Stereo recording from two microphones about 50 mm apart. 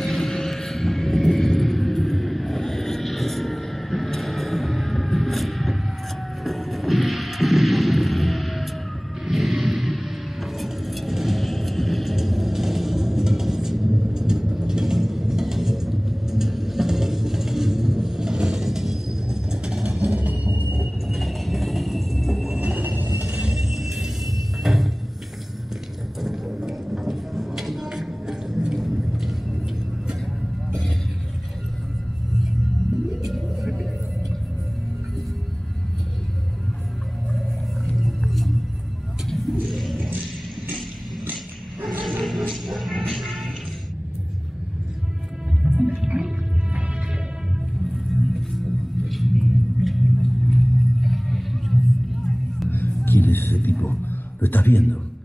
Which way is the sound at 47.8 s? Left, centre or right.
Centre.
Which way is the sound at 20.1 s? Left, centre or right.
Right.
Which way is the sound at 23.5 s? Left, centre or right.
Centre.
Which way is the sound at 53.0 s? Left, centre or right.
Left.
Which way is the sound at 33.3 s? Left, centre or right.
Centre.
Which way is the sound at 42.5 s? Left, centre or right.
Centre.